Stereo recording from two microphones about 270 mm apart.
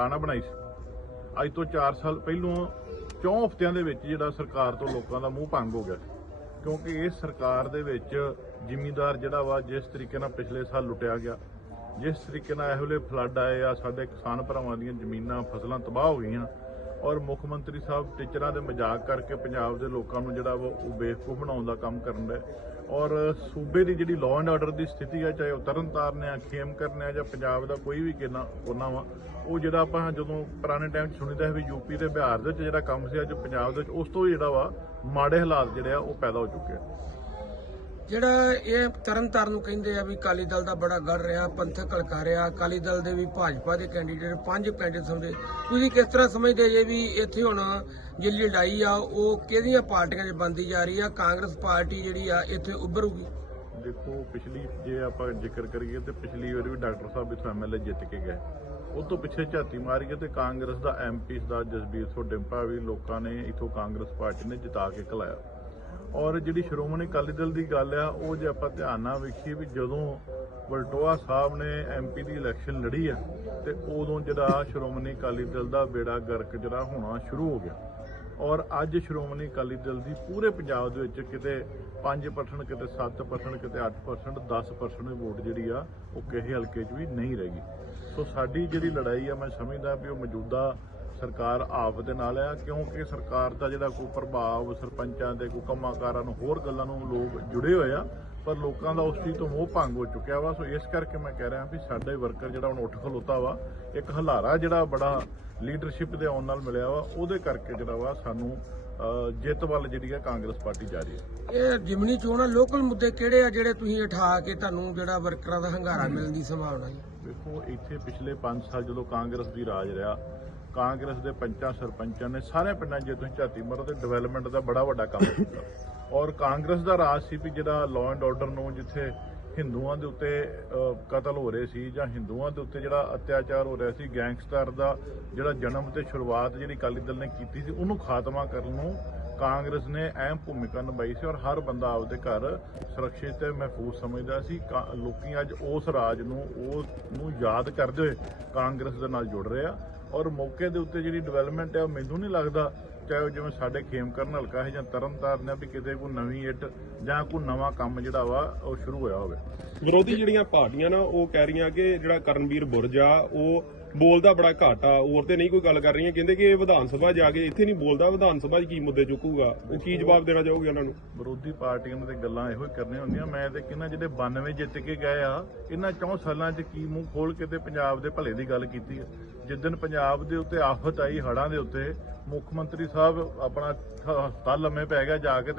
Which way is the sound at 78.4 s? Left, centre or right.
Centre.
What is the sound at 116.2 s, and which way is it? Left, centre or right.
A man's voice, centre.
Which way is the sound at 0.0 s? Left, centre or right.
Centre.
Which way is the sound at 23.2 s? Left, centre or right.
Centre.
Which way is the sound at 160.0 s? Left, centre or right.
Left.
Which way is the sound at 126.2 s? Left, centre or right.
Centre.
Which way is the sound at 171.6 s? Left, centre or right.
Centre.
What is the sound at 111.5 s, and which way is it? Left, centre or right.
Speech, centre.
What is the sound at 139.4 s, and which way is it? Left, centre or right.
A man's voice, centre.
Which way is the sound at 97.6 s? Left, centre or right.
Centre.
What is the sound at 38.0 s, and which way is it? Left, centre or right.
Speech, centre.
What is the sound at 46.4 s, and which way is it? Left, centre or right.
A man's voice, centre.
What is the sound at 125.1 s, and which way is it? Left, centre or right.
A man's voice, left.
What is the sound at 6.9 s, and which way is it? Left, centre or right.
A man's voice, centre.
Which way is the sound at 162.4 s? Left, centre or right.
Left.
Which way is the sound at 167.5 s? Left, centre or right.
Left.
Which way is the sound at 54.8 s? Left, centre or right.
Centre.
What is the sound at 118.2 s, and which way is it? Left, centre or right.
A man's voice, centre.